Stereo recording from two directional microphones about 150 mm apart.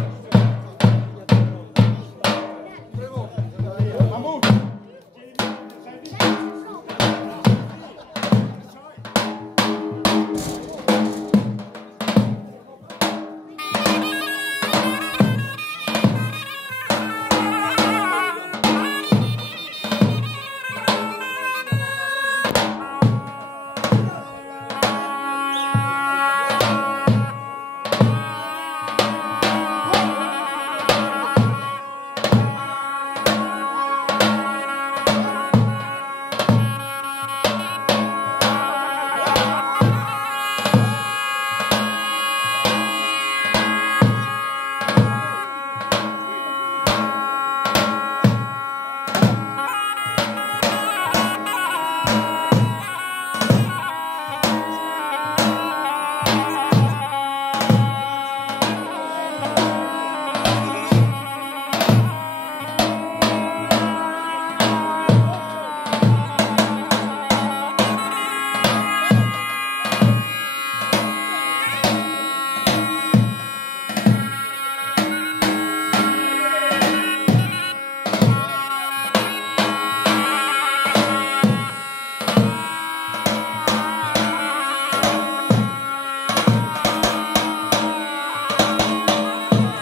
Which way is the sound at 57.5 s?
15° right (ahead or behind).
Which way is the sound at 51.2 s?
Centre (ahead or behind).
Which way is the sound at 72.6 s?
45° left (ahead or behind).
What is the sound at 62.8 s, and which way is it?
Drum, 10° right (ahead or behind).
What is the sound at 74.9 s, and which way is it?
Music, 85° left.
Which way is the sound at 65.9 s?
20° right (ahead or behind).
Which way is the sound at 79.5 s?
Centre (ahead or behind).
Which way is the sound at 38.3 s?
15° right (ahead or behind).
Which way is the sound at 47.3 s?
20° right (ahead or behind).